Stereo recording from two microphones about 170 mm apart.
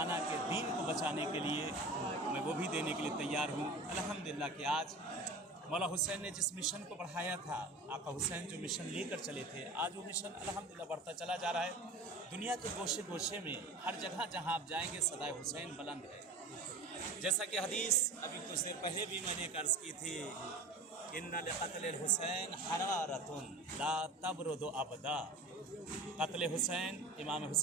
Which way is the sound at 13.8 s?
5° right (ahead or behind).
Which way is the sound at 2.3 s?
10° right (ahead or behind).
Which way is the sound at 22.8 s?
20° left (ahead or behind).